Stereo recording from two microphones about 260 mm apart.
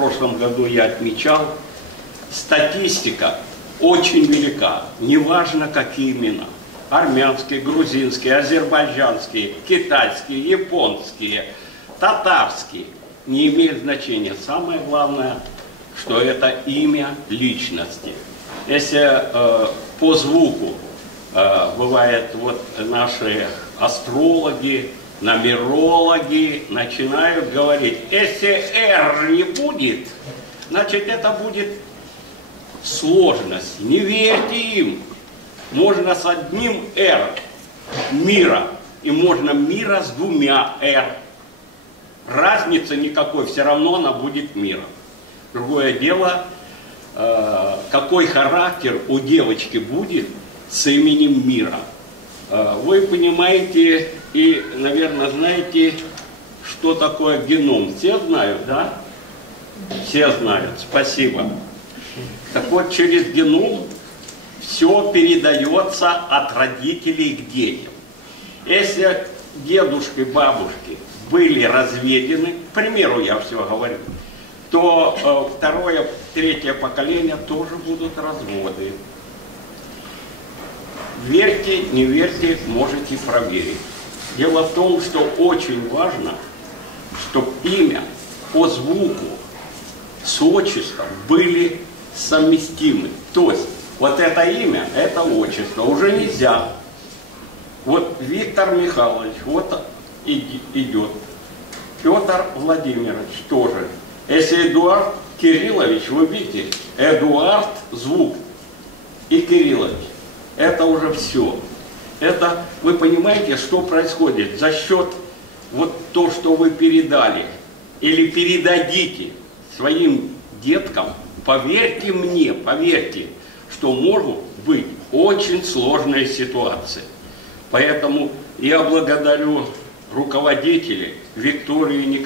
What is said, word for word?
В прошлом году я отмечал, статистика очень велика, неважно какие имена. Армянские, грузинские, азербайджанские, китайские, японские, татарские. Не имеет значения. Самое главное, что это имя личности. Если э, по звуку э, бывает, вот наши астрологи, нумерологи начинают говорить, если «Р» не будет, значит это будет сложность. Не верьте им. Можно с одним «Р» мира, и можно мира с двумя «Р». Разницы никакой, все равно она будет миром. Другое дело, э, какой характер у девочки будет с именем Мира. Э, вы понимаете и, наверное, знаете, что такое геном. Все знают, да? Все знают, спасибо. Так вот, через геном все передается от родителей к детям. Если дедушки, бабушки были разведены, к примеру, я все говорю, то э, второе, третье поколение тоже будут разводы. Верьте, не верьте, можете проверить. Дело в том, что очень важно, чтобы имя по звуку с отчеством были совместимы. То есть, вот это имя, это отчество, уже нельзя. Вот Виктор Михайлович, вот идет. Петр Владимирович тоже. Если Эдуард Кириллович, вы видите, Эдуард звук и Кириллович. Это уже все. Это, вы понимаете, что происходит за счет вот то, что вы передали или передадите своим деткам. Поверьте мне, поверьте, что могут быть очень сложные ситуации. Поэтому я благодарю руководителей Викторию Николаевну.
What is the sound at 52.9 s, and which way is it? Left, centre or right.
A man's voice, left.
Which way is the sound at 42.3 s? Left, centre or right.
Left.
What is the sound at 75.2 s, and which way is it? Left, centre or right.
A man's voice, left.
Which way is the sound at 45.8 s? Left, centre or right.
Left.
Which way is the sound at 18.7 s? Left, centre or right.
Left.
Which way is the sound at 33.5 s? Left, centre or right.
Left.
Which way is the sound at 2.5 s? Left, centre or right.
Left.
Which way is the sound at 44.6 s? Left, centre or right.
Left.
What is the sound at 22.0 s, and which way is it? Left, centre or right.
Speech, left.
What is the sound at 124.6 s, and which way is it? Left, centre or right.
A man's voice, left.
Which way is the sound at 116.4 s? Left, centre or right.
Left.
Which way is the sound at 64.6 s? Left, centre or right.
Left.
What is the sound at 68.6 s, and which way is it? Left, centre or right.
A man's voice, left.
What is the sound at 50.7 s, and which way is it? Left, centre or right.
A man's voice, left.